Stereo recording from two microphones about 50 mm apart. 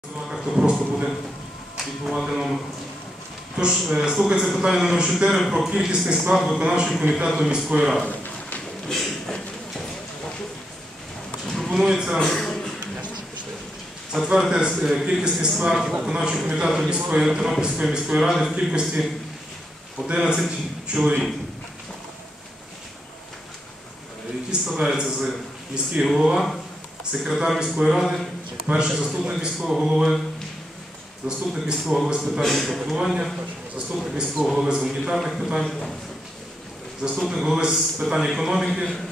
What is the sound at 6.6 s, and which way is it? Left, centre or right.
A man's voice, centre.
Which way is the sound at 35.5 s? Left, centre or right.
Centre.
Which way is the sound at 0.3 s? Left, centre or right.
Centre.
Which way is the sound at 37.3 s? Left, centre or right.
Centre.